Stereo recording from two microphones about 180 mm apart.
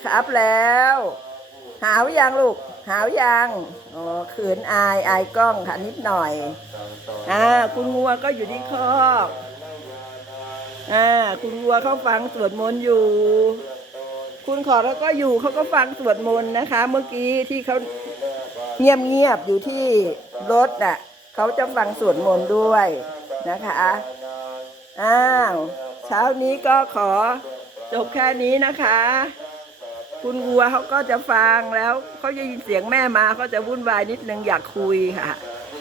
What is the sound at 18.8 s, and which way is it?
A woman's voice, 15° left (ahead or behind).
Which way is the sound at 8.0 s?
15° right (ahead or behind).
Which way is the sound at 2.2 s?
10° left (ahead or behind).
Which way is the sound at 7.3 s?
Centre (ahead or behind).